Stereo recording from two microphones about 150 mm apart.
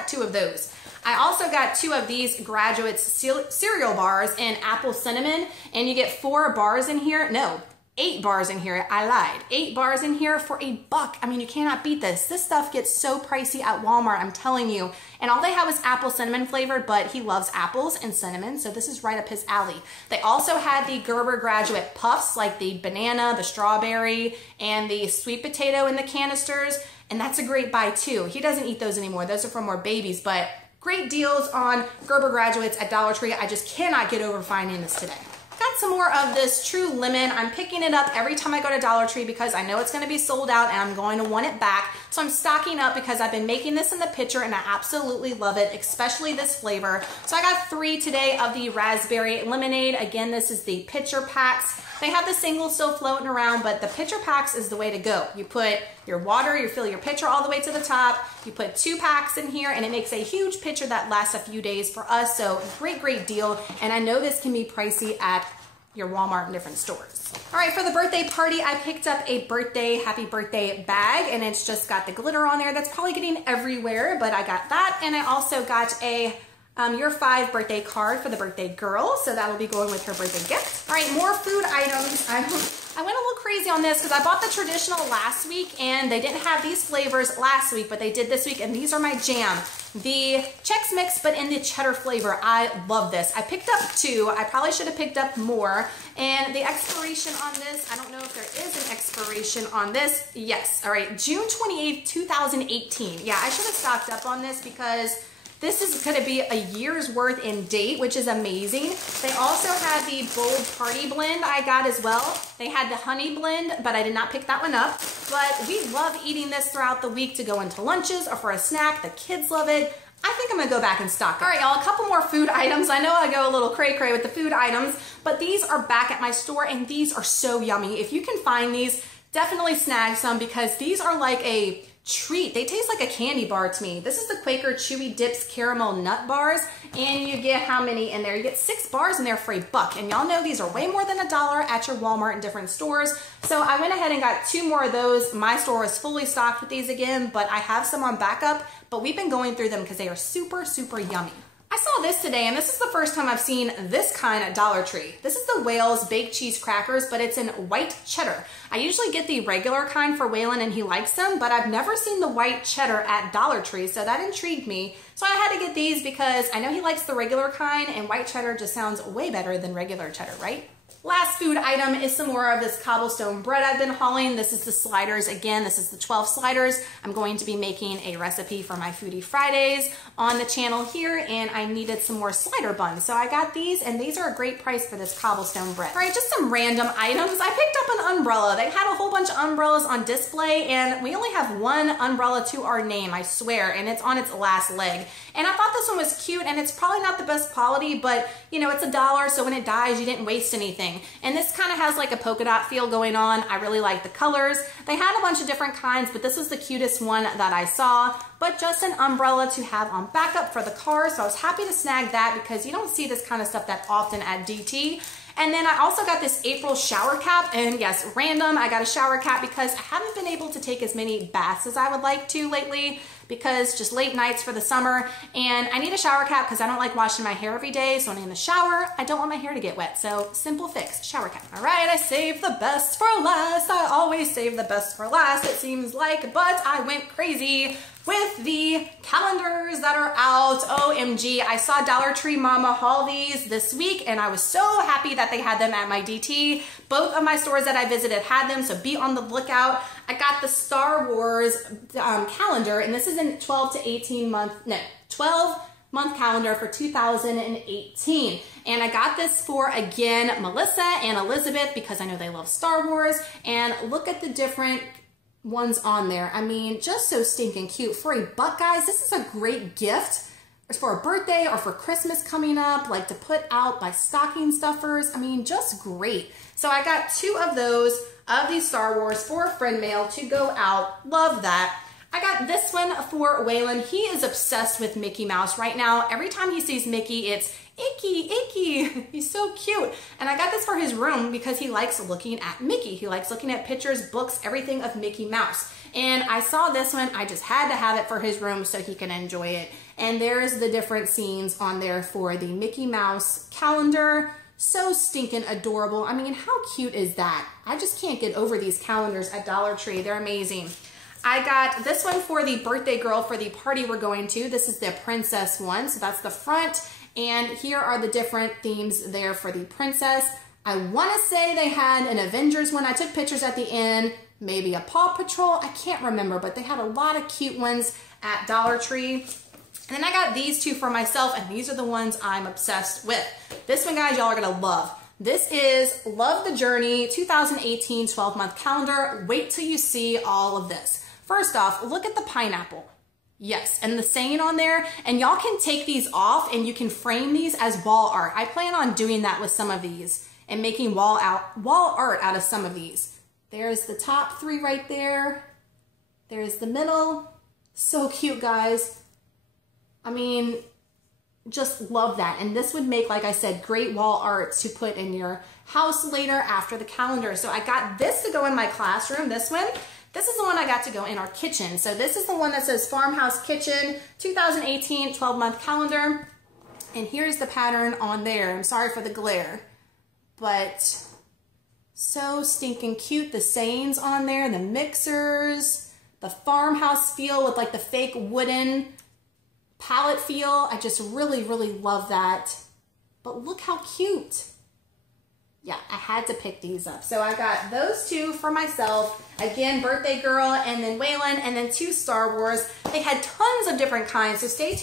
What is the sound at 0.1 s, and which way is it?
A woman's voice, centre (ahead or behind).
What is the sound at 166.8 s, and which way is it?
A woman's voice, centre (ahead or behind).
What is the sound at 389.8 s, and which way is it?
A woman's voice, 30° left (ahead or behind).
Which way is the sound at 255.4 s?
10° left (ahead or behind).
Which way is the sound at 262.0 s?
5° left (ahead or behind).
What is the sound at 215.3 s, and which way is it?
A woman's voice, centre (ahead or behind).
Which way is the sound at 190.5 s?
Centre (ahead or behind).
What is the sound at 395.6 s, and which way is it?
A woman's voice, 25° left (ahead or behind).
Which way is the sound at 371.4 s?
20° left (ahead or behind).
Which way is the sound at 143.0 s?
Centre (ahead or behind).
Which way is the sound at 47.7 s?
Centre (ahead or behind).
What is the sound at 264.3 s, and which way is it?
A woman's voice, 30° left (ahead or behind).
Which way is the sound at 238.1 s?
Centre (ahead or behind).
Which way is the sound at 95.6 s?
Centre (ahead or behind).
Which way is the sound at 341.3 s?
20° left (ahead or behind).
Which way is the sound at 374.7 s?
10° left (ahead or behind).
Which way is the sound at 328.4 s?
5° right (ahead or behind).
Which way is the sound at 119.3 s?
Centre (ahead or behind).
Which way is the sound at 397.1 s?
Centre (ahead or behind).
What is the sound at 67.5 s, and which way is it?
A woman's voice, centre (ahead or behind).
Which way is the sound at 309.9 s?
Centre (ahead or behind).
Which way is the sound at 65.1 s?
Centre (ahead or behind).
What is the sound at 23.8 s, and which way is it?
A woman's voice, centre (ahead or behind).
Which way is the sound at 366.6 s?
Centre (ahead or behind).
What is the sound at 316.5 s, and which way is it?
A woman's voice, centre (ahead or behind).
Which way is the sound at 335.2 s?
15° left (ahead or behind).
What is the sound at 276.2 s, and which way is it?
A woman's voice, centre (ahead or behind).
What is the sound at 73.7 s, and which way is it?
Speech, centre (ahead or behind).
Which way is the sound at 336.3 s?
5° left (ahead or behind).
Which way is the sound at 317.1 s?
15° left (ahead or behind).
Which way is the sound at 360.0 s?
30° left (ahead or behind).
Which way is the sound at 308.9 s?
Centre (ahead or behind).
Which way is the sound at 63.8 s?
10° left (ahead or behind).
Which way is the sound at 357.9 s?
40° left (ahead or behind).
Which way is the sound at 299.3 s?
20° left (ahead or behind).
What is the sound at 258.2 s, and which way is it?
Speech, centre (ahead or behind).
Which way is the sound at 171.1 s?
Centre (ahead or behind).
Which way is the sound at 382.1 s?
25° left (ahead or behind).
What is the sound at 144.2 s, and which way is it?
A woman's voice, 5° left (ahead or behind).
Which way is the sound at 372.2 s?
Centre (ahead or behind).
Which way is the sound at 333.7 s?
Centre (ahead or behind).